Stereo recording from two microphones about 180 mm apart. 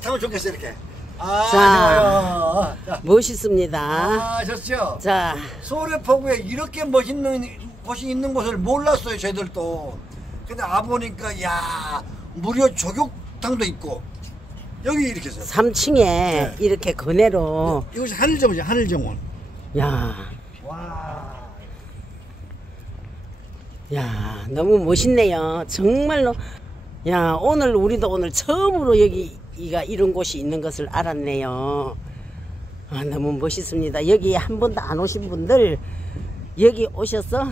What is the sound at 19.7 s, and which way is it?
Speech, 10° left (ahead or behind).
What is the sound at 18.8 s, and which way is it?
A man's voice, 50° left (ahead or behind).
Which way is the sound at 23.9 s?
Centre (ahead or behind).